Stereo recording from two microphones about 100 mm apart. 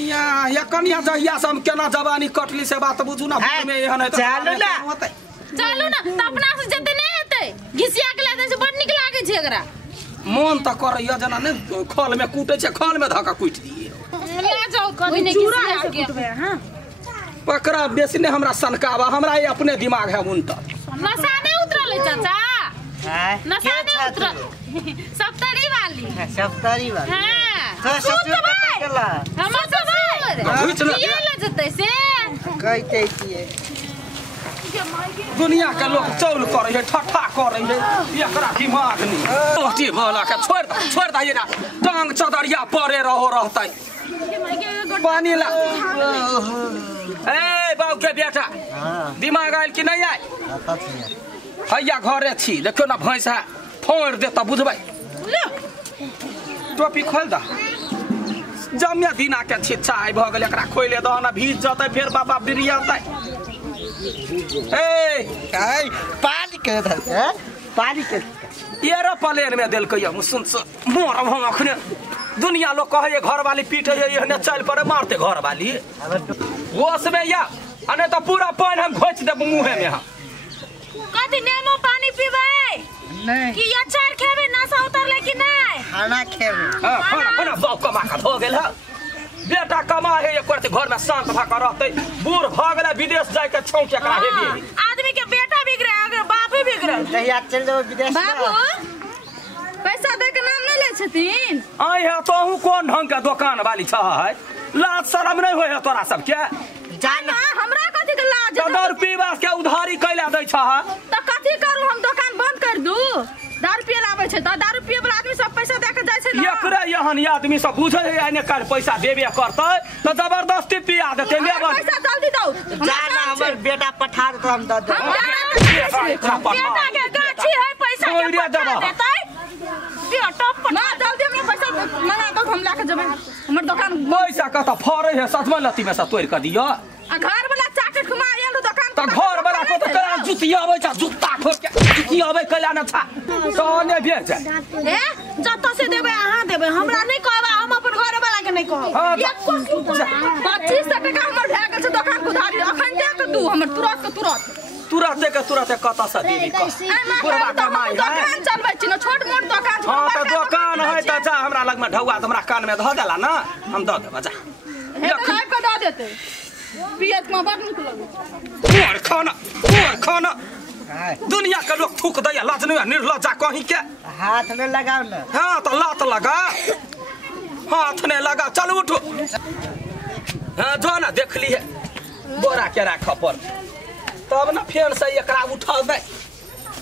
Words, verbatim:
या या कन्या जहिया से हम केना जवानी कटली से बात बुझू ना में एहन है चलू ना चलू ना त अपना से जते नै हेतै घिसिया के लादे से बड निक लागे छै एकरा मन त करैया जना ने खल में कूटे छै खल में धक्का कुट दिए ले जाओ कने चूरा से कुटबे हां पकड़ा बेसी ने हमरा सनकावा हमरा ये अपने दिमाग है उनटा नशा नहीं उतरले चाचा हां नशा नहीं उतर सप्तरी वाली सप्तरी वाली हां तो ससुर कत केला हमर ससुर ये ले जते से कहते छिए दुनिया के लोग चौल करे है ठट्ठा करे है एकरा दिमाग नहीं ओटी भला के छोड़ छोड़ दे ना टांग चदरिया परे रहो रहतै पानी ला ए बाऊ के बेटा दिमाग आइल कि नहीं आइ हैया घरे छी देखो ना भैंसा फोड़ देता बुझबै टोपी खोल द जम्या दिना के छिच्छा आइ भ गेल एकरा खोइले दहना भीज जतै फेर बाबा बिरियातै ए आई पानी के ध है पानी के एरोप्लेन में देल कहिया सुन मोर हम अखने दुनिया लोग कहे घर वाली पीटे है चल पड़े मारते घर वाली ओस में या अने तो पूरा पानी हम घोच देब मुंह में हां कथि नेमो पानी पीबै नहीं कि अचार खेबे नशा उतरले कि नहीं खाना खेबे हां खाना खाना बाप कमा का हो गेल है बेटा कमा है एक करते घर में शांत भा रहते बूढ़ भ गेला विदेश जाय के छौके एकरा हेबे आदमी के बेटा बिगड़े अगर बाप ही बिगड़े जहिया चल जाओ विदेश बाबू पैसा दे के नाम नहीं ले छथिन आइ है तोहू कोन ढंग के दुकान वाली छ है लाज शरम नहीं होय है तोरा सब के जाना हमरा कथि के लाज दर पीवास के उधारी कैला दै छ त कथि करू हम दुकान बंद कर दू दारू पिए लाबै छै त दारू पिए वाला आदमी सब पैसा दे के जाय छै न एकरे यहन आदमी सब बुझै है आने काल पैसा देबे करतै त जबरदस्ती पिया देतै लेबर पैसा जल्दी दौ जाना हमर बेटा पठा दे हम द दे बेटा के गाछी है पैसा के पठा देतै बेटा ना जल्दी में पैसा मना तो हम लाके जब हमर दुकान पैसा कत फरे है सतमा लती में से तोड़ के दियो आ घर वाला चाकट घुमा आयल दुकान त घर वाला को त जुतिया आबै छ जुत्ता ठोक के जुतिया आबै कला न छ सोने भेज ए जत से देबे अहाँ देबे हमरा नहीं कहबा हम अपन घर वाला के नहीं कहब पच्चीस टका हमर भए गेल छ दुकान उधारी अखन दे के दू हमर तुरंत के तुरंत तुरंत के तुरंत कत से देबी पूरा कमाई है दुकान चलबै छी न छोट मोट दुकान हां त दुकान है त जा हमरा लग में ढौआ हमरा कान में ध देला न हम द देब जा हे खाइ के द देते पियत में बड नीक लगे और खाना और खाना दुनिया के लोग थूक दैया लाज नहीं निर्लज्जा कहीं के हाथ में लगाओ न हां तो लात लगा हाथ ने लगा चल उठो हां जो ना देख ली है बोरा के राख पर तब ना फेर से एकरा उठा दे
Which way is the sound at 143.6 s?
15° left (ahead or behind).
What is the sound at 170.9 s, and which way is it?
Speech, 15° right (ahead or behind).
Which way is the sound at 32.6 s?
5° left (ahead or behind).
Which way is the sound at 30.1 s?
5° right (ahead or behind).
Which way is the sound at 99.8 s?
15° right (ahead or behind).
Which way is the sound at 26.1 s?
5° left (ahead or behind).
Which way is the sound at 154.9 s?
10° left (ahead or behind).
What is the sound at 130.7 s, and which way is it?
Speech, 20° right (ahead or behind).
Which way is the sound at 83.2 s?
5° right (ahead or behind).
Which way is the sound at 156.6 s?
10° right (ahead or behind).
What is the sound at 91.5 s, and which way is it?
A man's voice, 10° left (ahead or behind).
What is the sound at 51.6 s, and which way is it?
Speech, 10° left (ahead or behind).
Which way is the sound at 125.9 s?
15° right (ahead or behind).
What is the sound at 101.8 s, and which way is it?
A man's voice, 15° left (ahead or behind).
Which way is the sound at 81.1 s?
5° left (ahead or behind).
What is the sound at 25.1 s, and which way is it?
A child's voice, 5° right (ahead or behind).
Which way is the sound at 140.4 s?
5° left (ahead or behind).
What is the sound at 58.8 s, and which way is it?
Speech, 5° left (ahead or behind).